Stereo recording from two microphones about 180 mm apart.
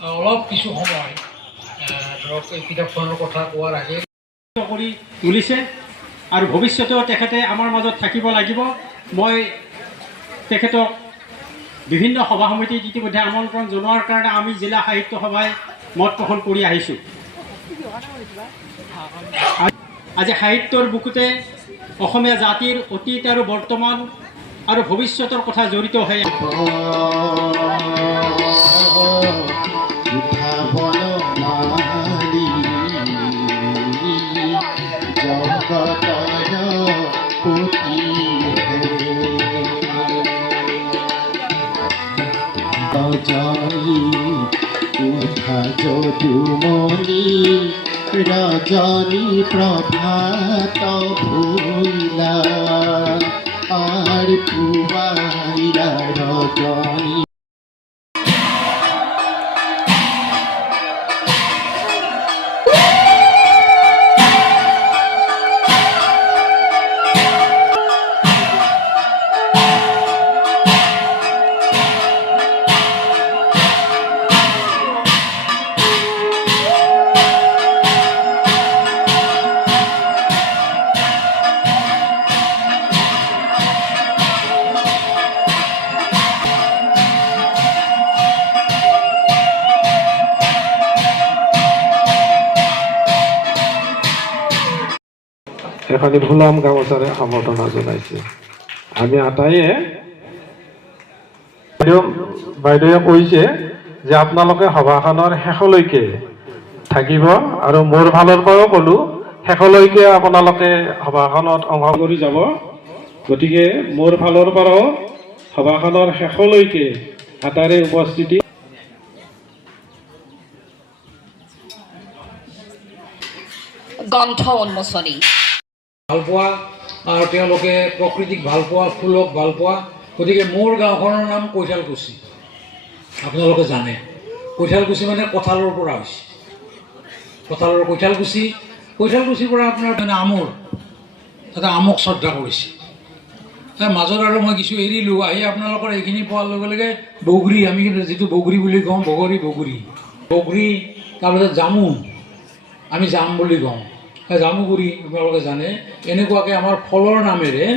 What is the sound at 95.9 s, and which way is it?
Speech, 45° right (ahead or behind).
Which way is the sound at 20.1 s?
40° left (ahead or behind).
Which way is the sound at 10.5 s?
40° left (ahead or behind).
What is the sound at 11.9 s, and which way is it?
A man's voice, 40° left (ahead or behind).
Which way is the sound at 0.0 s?
30° right (ahead or behind).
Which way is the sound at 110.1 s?
10° right (ahead or behind).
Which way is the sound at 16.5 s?
40° left (ahead or behind).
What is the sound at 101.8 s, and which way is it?
A man's voice, 5° right (ahead or behind).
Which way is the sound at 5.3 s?
35° left (ahead or behind).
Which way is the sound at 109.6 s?
20° right (ahead or behind).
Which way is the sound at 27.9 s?
5° left (ahead or behind).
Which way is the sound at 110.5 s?
25° right (ahead or behind).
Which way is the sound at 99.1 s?
50° right (ahead or behind).